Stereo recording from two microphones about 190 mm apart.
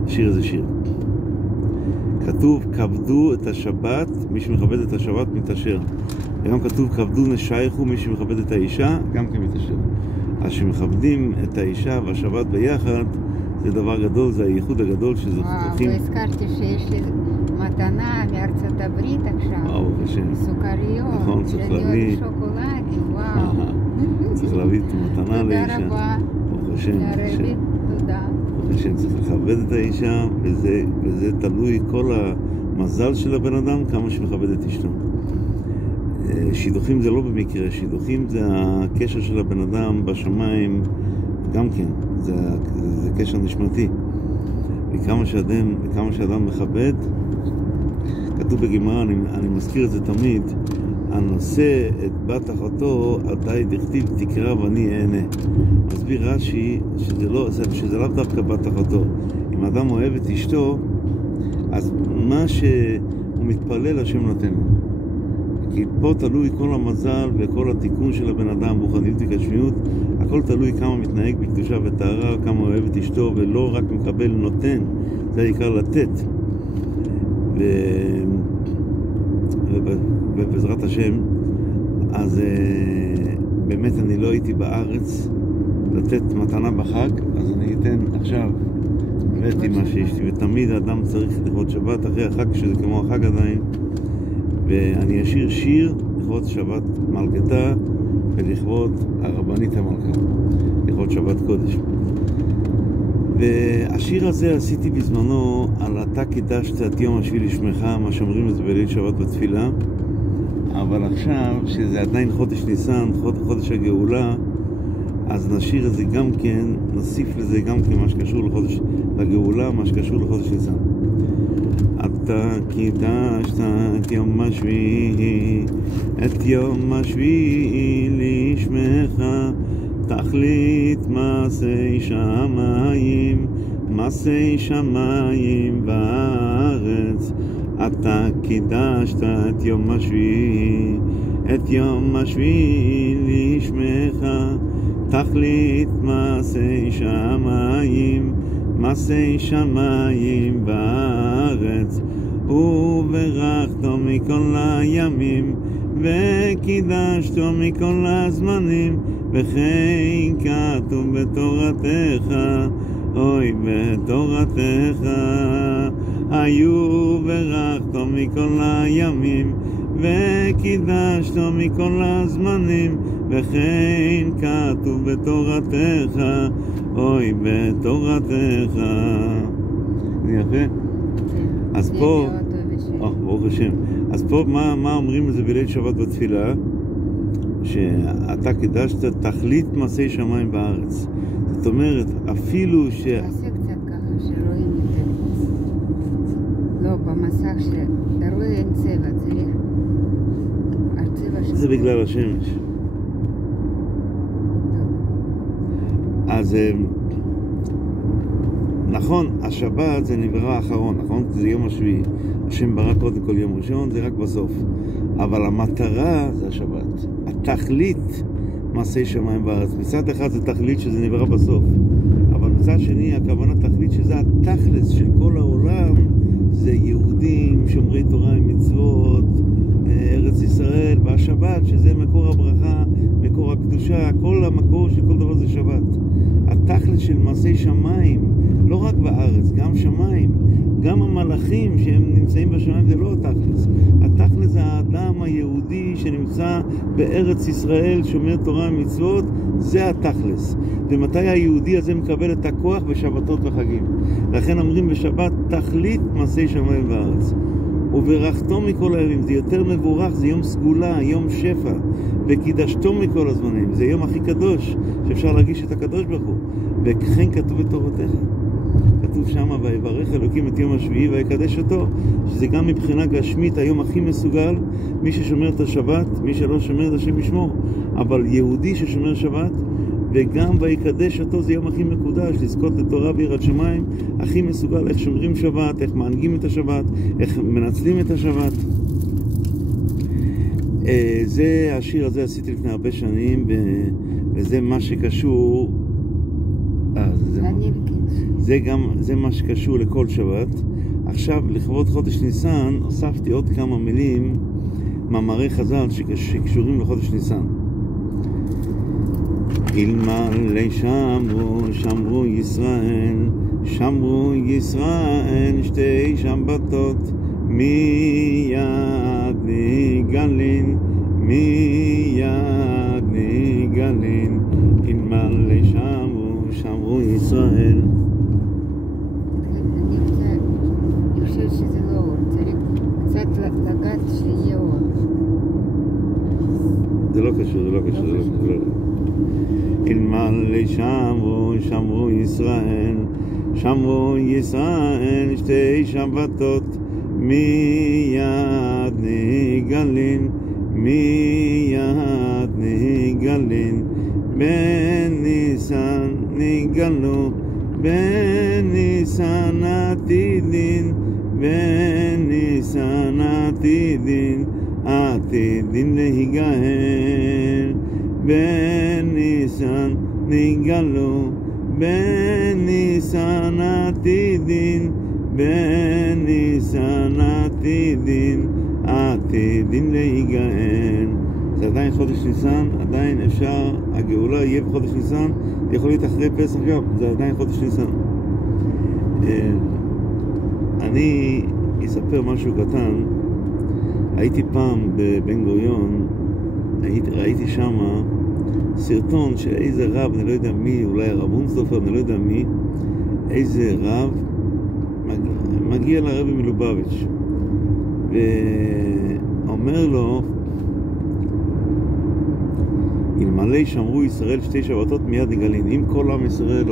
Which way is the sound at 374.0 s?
45° right (ahead or behind).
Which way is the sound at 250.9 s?
Centre (ahead or behind).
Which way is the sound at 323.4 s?
55° right (ahead or behind).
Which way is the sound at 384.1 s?
55° right (ahead or behind).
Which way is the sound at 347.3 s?
45° right (ahead or behind).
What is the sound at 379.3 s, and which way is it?
Speech, 5° left (ahead or behind).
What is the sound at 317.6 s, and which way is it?
Mantra, centre (ahead or behind).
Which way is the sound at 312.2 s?
5° left (ahead or behind).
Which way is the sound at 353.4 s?
50° right (ahead or behind).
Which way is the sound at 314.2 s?
Centre (ahead or behind).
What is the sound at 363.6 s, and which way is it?
Mantra, 45° right (ahead or behind).